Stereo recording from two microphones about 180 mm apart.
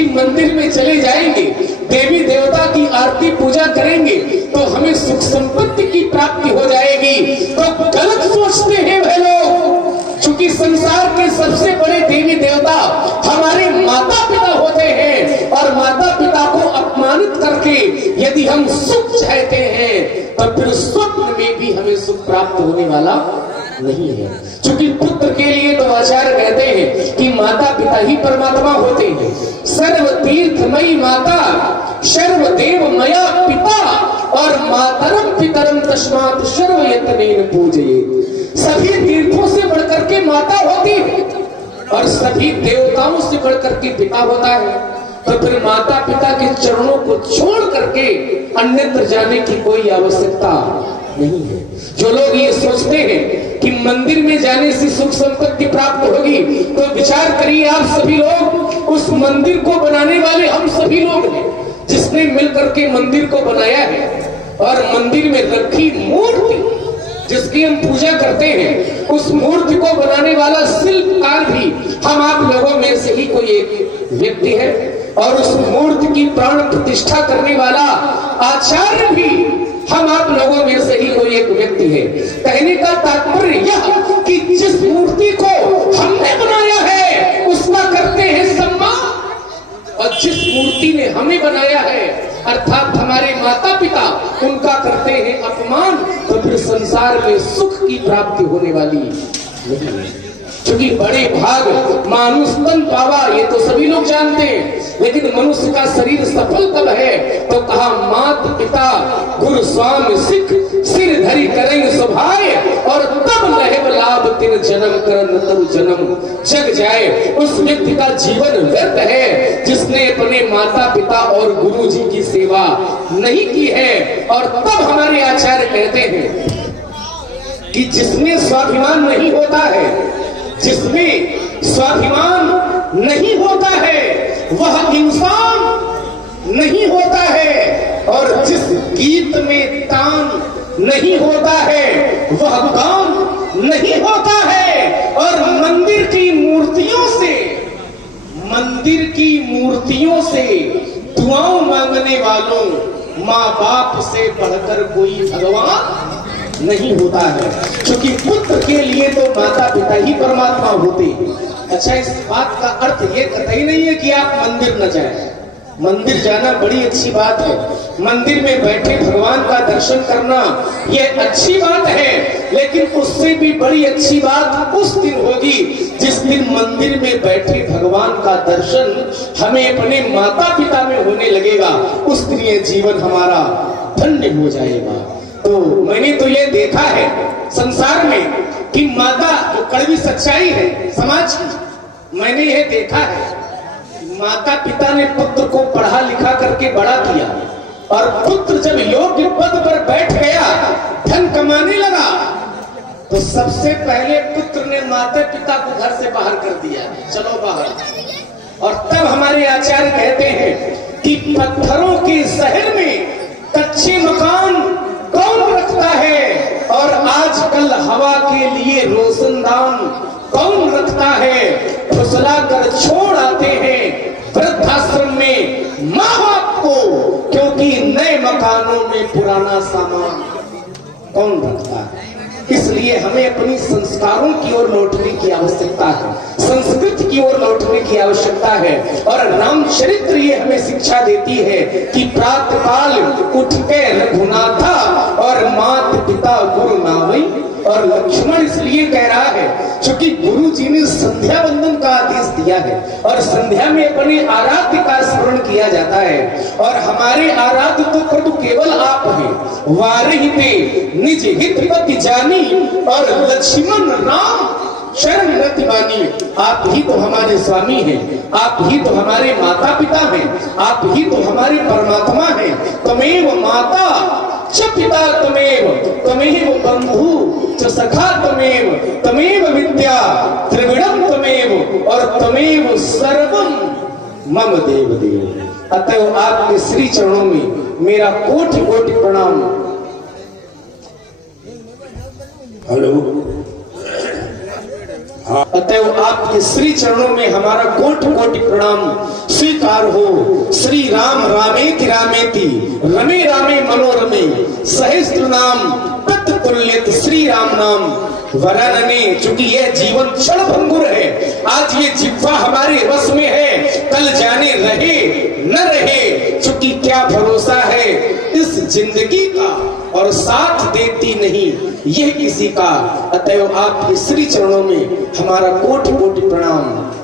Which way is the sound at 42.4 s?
25° right (ahead or behind).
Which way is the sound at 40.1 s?
25° right (ahead or behind).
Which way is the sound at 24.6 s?
25° right (ahead or behind).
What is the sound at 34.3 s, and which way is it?
A man's voice, 25° right (ahead or behind).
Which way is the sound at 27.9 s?
25° right (ahead or behind).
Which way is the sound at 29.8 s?
25° right (ahead or behind).